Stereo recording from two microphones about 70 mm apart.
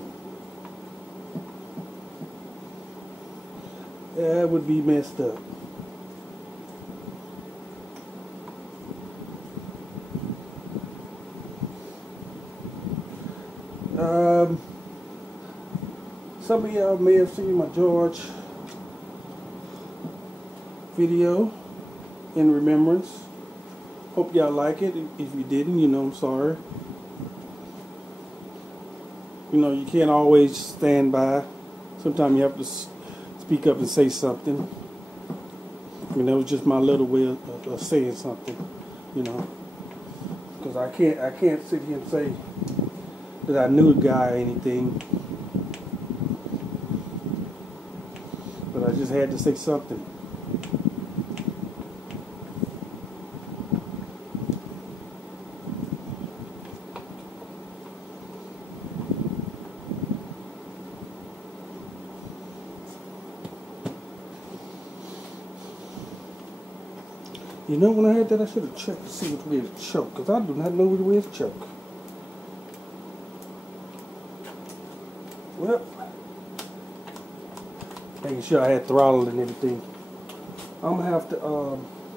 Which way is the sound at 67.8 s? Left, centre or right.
Centre.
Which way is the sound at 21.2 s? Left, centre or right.
Centre.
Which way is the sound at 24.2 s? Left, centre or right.
Centre.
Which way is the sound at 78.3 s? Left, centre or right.
Centre.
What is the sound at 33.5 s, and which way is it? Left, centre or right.
Speech, centre.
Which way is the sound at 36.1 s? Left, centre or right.
Centre.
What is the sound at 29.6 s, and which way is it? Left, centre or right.
A man's voice, centre.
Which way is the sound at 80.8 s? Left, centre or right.
Centre.